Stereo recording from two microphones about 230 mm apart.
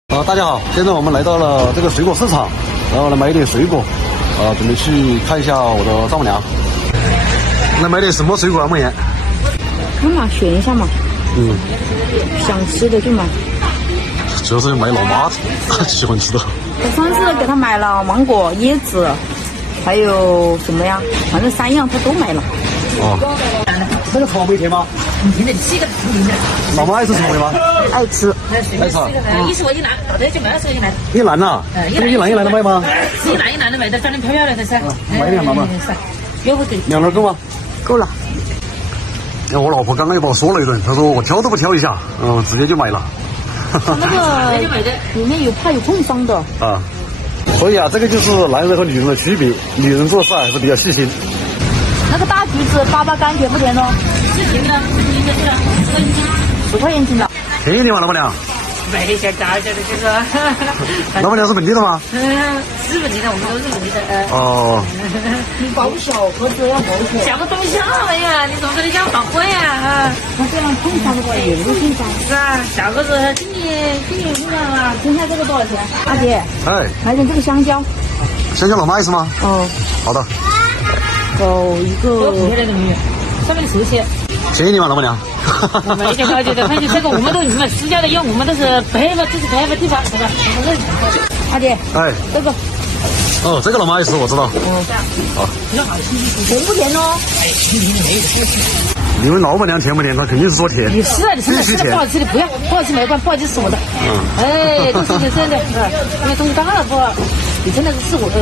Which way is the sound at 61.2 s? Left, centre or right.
Centre.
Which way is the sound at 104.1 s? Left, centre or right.
Centre.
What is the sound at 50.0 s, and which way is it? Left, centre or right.
Speech, centre.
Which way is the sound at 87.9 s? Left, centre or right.
Centre.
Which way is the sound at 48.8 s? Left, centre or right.
Centre.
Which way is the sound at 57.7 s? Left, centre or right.
Centre.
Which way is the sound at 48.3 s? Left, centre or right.
Centre.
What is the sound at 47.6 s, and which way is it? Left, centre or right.
A man's voice, centre.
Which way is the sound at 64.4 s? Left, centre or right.
Centre.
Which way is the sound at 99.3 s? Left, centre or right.
Centre.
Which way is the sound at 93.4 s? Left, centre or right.
Left.